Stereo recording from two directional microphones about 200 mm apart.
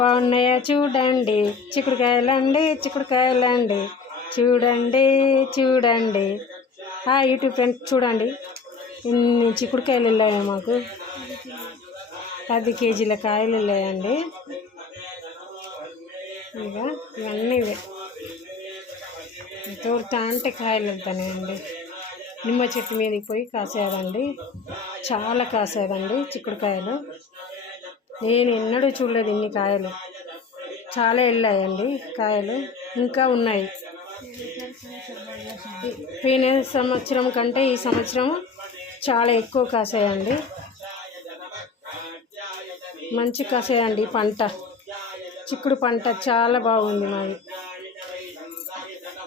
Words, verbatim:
బాగున్నాయా చూడండి చిక్కుడుకాయలండి చిక్కుడుకాయలండి చూడండి చూడండి ఆ యూట్యూబ్ ఫ్రెండ్స్ చూడండి ఇన్ని చిక్కుడుకాయలు వెళ్ళాయా మాకు పది కేజీల కాయలు వెళ్ళాయండి. ఇక ఇవన్నీ ఇవే తోడుతా అంటే కాయలు వెళ్తానండి. నిమ్మ చెట్టు మీదకి పోయి కాసేదండి, చాలా కాసేదండి చిక్కుడుకాయలు. నేను ఎన్నడూ చూడలేదు ఇన్ని కాయలు, చాలా వెళ్ళాయండి కాయలు, ఇంకా ఉన్నాయి. పోయిన సంవత్సరం కంటే ఈ సంవత్సరం చాలా ఎక్కువ కాసాయండి, మంచి కాసాయండి. పంట చిక్కుడు పంట చాలా బాగుంది మాది.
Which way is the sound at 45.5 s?
25° left (ahead or behind).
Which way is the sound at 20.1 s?
30° left (ahead or behind).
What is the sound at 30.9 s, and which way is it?
Speech, 30° left (ahead or behind).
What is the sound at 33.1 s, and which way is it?
A woman's voice, 25° left (ahead or behind).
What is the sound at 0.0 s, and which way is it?
Speech, 25° left (ahead or behind).